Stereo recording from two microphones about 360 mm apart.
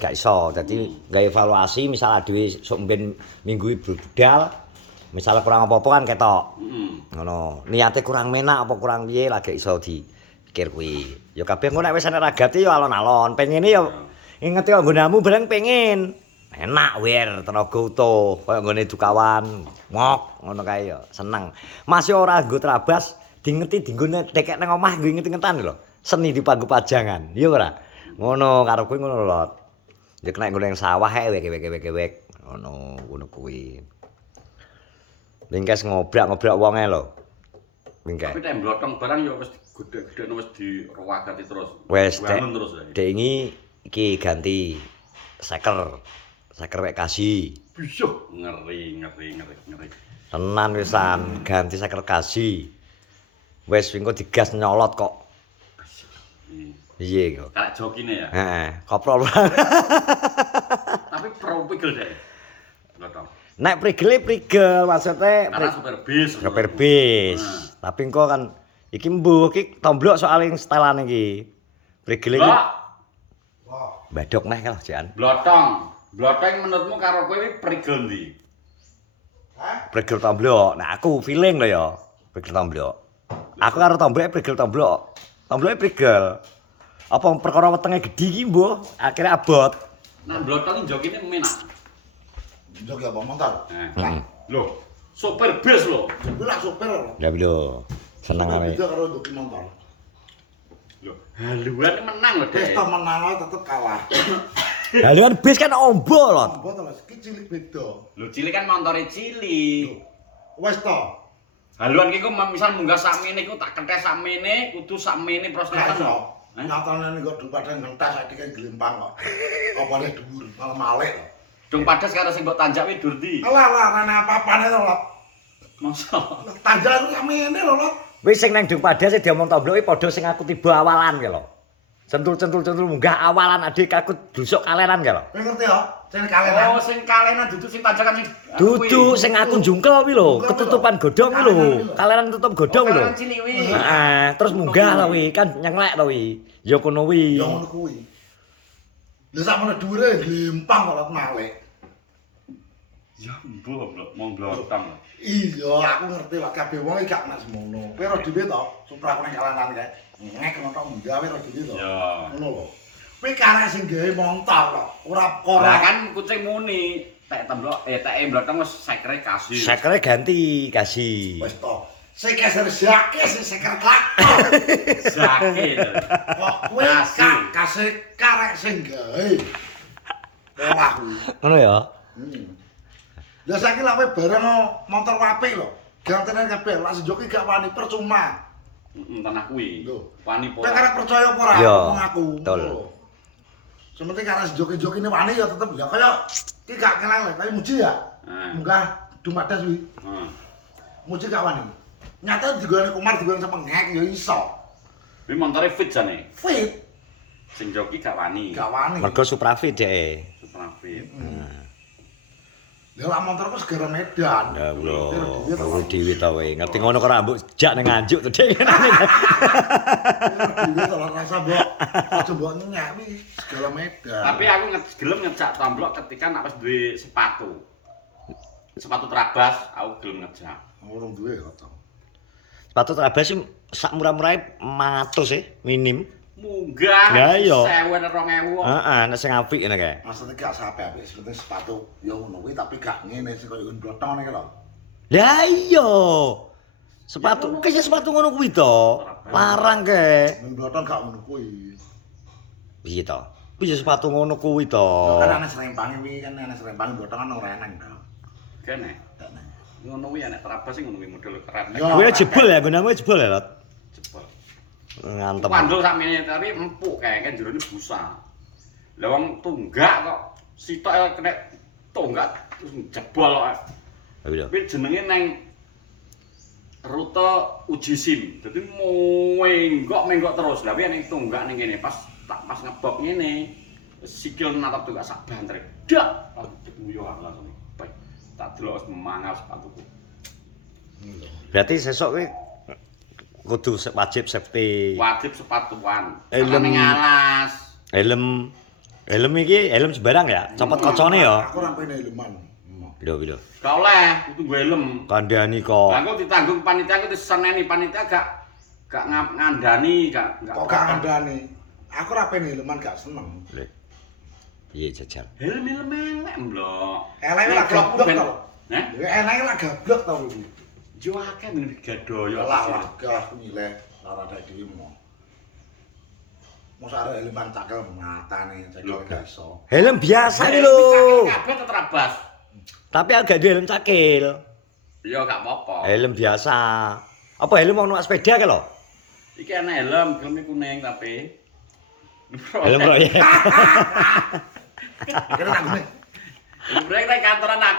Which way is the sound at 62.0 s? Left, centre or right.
Centre.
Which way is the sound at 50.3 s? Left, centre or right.
Centre.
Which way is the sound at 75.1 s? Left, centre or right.
Centre.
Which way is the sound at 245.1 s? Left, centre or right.
Centre.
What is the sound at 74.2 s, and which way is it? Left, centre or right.
Speech, centre.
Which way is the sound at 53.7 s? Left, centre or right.
Centre.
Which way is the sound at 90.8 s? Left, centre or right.
Centre.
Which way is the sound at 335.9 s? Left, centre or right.
Centre.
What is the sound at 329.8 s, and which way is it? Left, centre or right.
A man's voice, centre.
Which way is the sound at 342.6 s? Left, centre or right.
Centre.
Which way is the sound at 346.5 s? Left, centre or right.
Centre.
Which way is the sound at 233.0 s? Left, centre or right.
Centre.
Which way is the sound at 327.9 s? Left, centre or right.
Centre.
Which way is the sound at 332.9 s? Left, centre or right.
Centre.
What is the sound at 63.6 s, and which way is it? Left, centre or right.
Speech, centre.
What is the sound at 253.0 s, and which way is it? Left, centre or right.
A man's voice, centre.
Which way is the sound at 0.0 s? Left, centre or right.
Centre.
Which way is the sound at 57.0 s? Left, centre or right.
Centre.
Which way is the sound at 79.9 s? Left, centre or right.
Centre.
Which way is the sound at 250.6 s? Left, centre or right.
Centre.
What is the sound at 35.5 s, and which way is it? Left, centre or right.
Speech, centre.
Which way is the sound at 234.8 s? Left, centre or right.
Left.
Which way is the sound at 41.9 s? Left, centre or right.
Centre.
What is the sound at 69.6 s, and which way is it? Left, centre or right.
Speech, centre.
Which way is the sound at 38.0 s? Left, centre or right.
Centre.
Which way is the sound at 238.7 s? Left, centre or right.
Centre.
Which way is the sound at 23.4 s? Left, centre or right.
Centre.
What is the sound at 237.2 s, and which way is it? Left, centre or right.
Speech, centre.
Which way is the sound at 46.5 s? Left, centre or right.
Centre.